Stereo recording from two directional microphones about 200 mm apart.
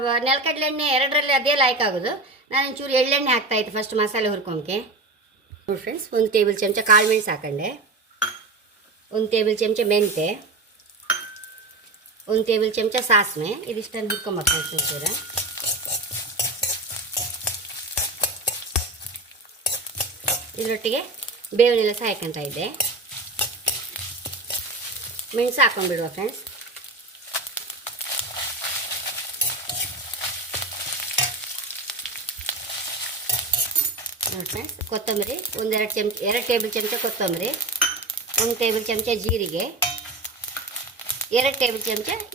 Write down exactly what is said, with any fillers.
ನೆಲಗಡಲೆ ಎರಡರಲ್ಲಿ ಅದೇ ಲಾಯ್ಕ್ ಆಗೋದು. ನಾನು ಒಂಚೂರು ಎಳ್ಳೆಣ್ಣೆ ಹಾಕ್ತಾಯಿದ್ದೆ ಫಸ್ಟ್ ಮಸಾಲೆ ಹುರ್ಕೊಂಕೆ. ನೋಡಿ ಫ್ರೆಂಡ್ಸ್, ಒಂದು ಟೇಬಲ್ ಚಮಚ ಕಾಳು ಮೆಣಸು ಹಾಕೊಂಡೆ, ಒಂದು ಟೇಬಲ್ ಚಮಚ ಮೆಂತೆ, ಒಂದು ಟೇಬಲ್ ಚಮಚ ಸಾಸಿವೆ. ಇದಿಷ್ಟನ್ನು ಹುರ್ಕೊಂಬರ್ತೀನಿ ಒಂಚೂರ. ಇದರೊಟ್ಟಿಗೆ ಬೇವಿನೆಲ್ಲ ಸಹ ಹಾಕೊಂತ ಇದ್ದೆ. ಮೆಣಸು ಹಾಕೊಂಡ್ಬಿಡುವ ಫ್ರೆಂಡ್ಸ್. ನೋಡಿ ಫ್ರೆಂಡ್ಸ್, ಕೊತ್ತಂಬರಿ ಒಂದೆರಡು ಚಮಚ ಎರಡು ಟೇಬಲ್ ಚಮಚ ಕೊತ್ತಂಬರಿ, ಒಂದು ಟೇಬಲ್ ಚಮಚ ಜೀರಿಗೆ, ಎರಡು ಟೇಬಲ್ ಚಮಚ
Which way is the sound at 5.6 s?
45° right (ahead or behind).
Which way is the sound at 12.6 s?
35° right (ahead or behind).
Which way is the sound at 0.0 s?
30° right (ahead or behind).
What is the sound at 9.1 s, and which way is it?
A woman's voice, 35° right (ahead or behind).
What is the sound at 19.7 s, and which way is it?
Stir, 35° left (ahead or behind).